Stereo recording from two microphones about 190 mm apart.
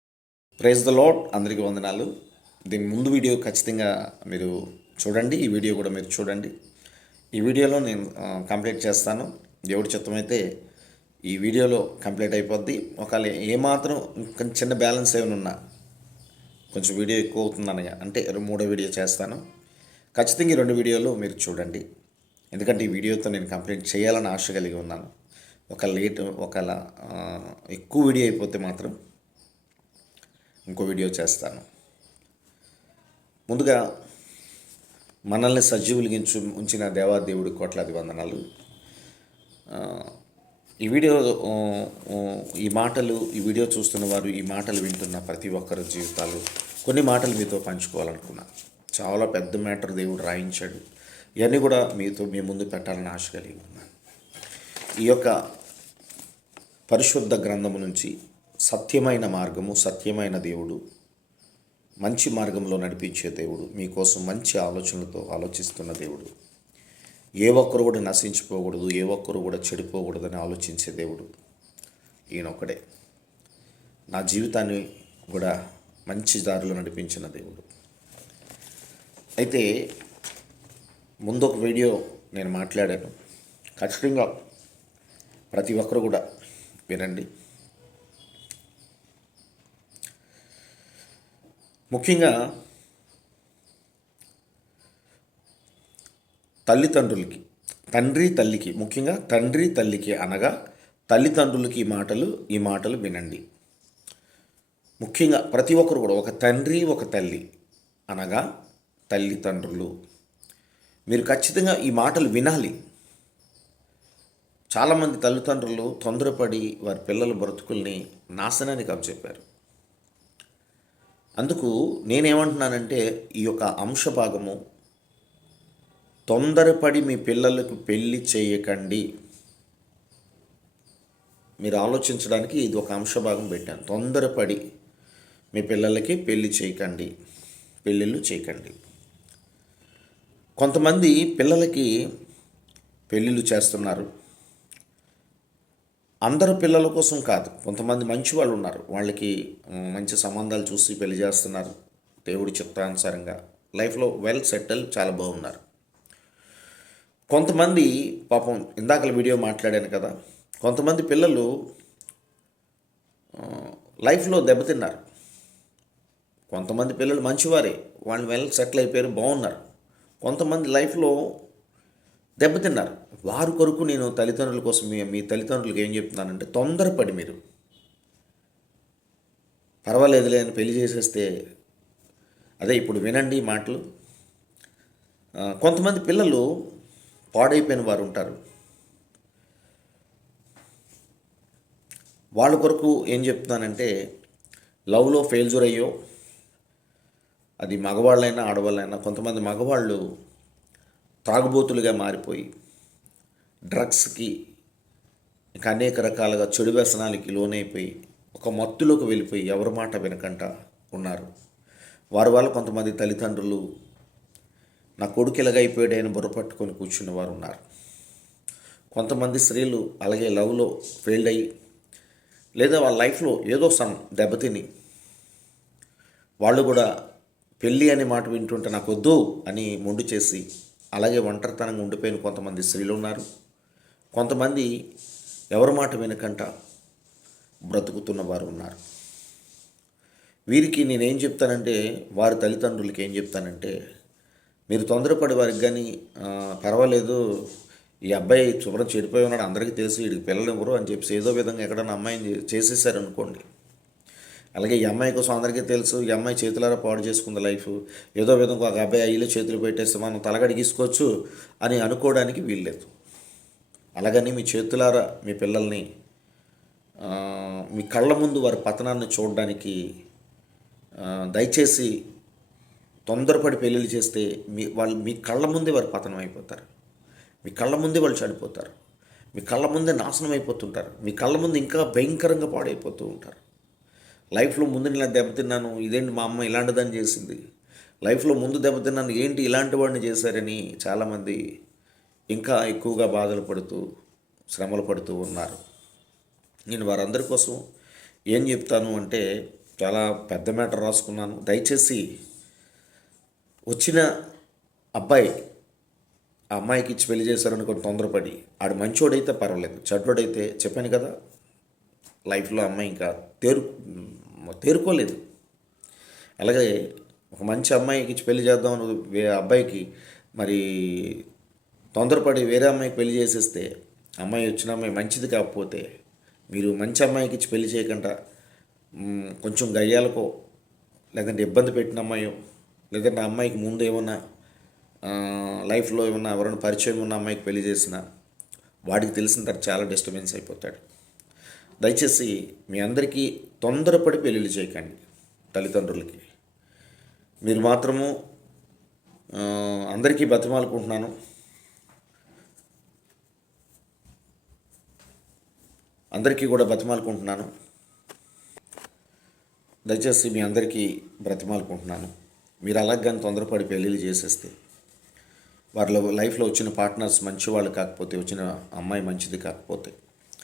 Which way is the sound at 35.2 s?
Centre (ahead or behind).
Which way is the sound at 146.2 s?
Centre (ahead or behind).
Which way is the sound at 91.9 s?
Centre (ahead or behind).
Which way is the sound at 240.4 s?
Centre (ahead or behind).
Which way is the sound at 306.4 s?
Centre (ahead or behind).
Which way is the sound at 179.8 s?
Centre (ahead or behind).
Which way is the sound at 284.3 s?
Centre (ahead or behind).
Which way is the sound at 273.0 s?
Centre (ahead or behind).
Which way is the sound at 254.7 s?
Centre (ahead or behind).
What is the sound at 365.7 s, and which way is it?
Speech, centre (ahead or behind).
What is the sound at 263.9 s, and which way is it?
Speech, centre (ahead or behind).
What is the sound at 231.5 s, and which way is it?
A man's voice, centre (ahead or behind).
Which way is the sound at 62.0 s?
Centre (ahead or behind).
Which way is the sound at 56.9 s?
Centre (ahead or behind).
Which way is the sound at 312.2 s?
Centre (ahead or behind).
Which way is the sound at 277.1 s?
Centre (ahead or behind).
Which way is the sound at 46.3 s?
25° left (ahead or behind).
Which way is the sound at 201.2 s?
Centre (ahead or behind).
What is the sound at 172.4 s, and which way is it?
A man's voice, centre (ahead or behind).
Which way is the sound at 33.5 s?
Centre (ahead or behind).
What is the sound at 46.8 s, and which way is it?
A man's voice, centre (ahead or behind).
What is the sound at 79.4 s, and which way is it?
Speech, centre (ahead or behind).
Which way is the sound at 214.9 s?
5° left (ahead or behind).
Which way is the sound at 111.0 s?
Centre (ahead or behind).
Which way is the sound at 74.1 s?
Centre (ahead or behind).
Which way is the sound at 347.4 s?
Centre (ahead or behind).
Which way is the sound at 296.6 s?
Centre (ahead or behind).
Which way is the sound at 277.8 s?
Centre (ahead or behind).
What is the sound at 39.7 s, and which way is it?
Speech, centre (ahead or behind).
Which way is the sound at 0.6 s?
Centre (ahead or behind).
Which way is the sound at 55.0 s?
Centre (ahead or behind).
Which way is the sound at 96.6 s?
Centre (ahead or behind).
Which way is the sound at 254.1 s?
Centre (ahead or behind).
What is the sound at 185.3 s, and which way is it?
Speech, centre (ahead or behind).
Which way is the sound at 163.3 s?
Centre (ahead or behind).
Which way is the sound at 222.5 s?
Centre (ahead or behind).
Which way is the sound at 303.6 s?
Centre (ahead or behind).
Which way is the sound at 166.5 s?
Centre (ahead or behind).